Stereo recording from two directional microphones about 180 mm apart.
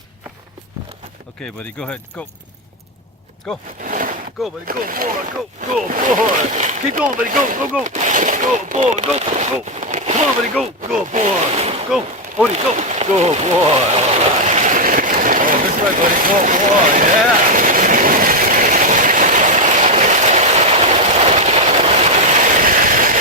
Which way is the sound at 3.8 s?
50° right (ahead or behind).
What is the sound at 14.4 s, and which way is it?
Vehicle, 40° right (ahead or behind).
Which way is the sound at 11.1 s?
40° right (ahead or behind).